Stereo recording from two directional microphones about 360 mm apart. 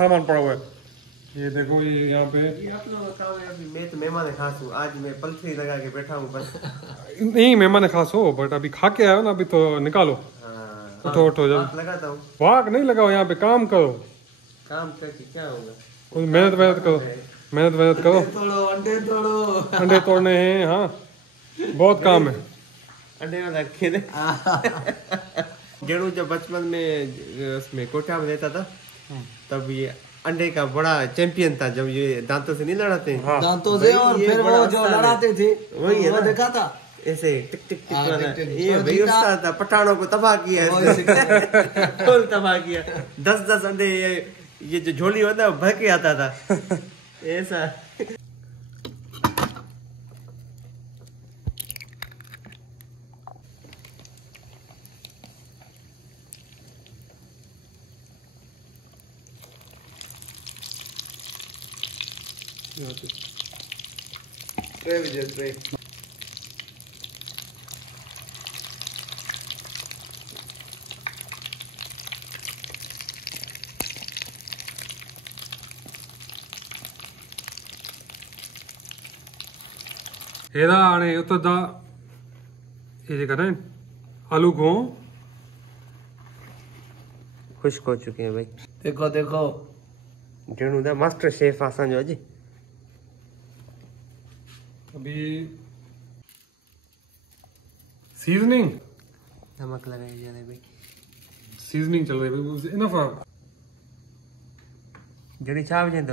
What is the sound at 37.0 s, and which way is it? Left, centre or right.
Speech, centre.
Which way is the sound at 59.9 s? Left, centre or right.
Centre.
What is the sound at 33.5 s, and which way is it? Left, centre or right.
Speech, left.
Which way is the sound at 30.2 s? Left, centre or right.
Centre.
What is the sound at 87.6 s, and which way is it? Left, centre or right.
A man's voice, centre.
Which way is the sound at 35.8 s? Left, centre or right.
Centre.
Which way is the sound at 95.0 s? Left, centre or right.
Centre.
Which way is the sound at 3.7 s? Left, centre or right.
Centre.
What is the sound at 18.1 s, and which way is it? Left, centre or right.
Speech, centre.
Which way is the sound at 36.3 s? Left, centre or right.
Centre.